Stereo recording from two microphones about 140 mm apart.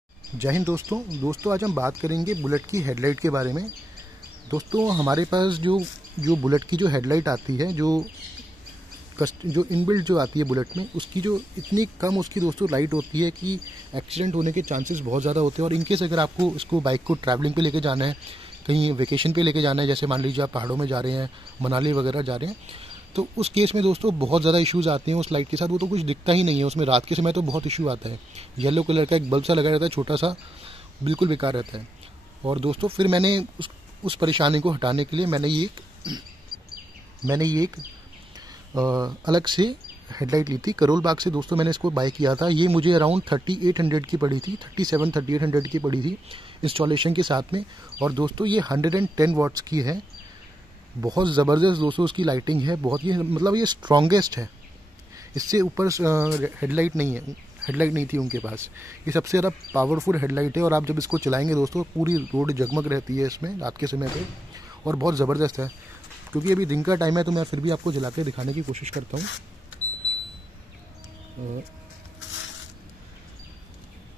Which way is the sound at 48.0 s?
20° right (ahead or behind).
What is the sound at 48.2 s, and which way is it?
Speech, 35° right (ahead or behind).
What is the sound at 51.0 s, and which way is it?
Speech, 30° right (ahead or behind).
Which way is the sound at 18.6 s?
40° right (ahead or behind).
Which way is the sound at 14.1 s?
55° right (ahead or behind).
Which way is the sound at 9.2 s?
30° right (ahead or behind).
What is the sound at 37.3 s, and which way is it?
Speech, 25° right (ahead or behind).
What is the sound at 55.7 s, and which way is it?
A man's voice, 20° right (ahead or behind).